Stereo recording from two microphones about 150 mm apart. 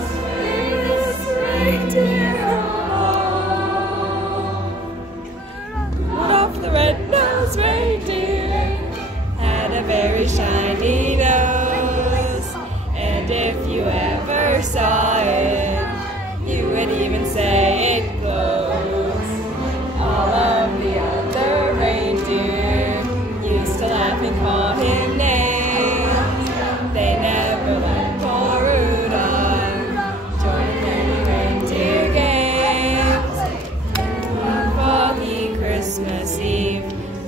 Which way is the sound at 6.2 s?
40° right (ahead or behind).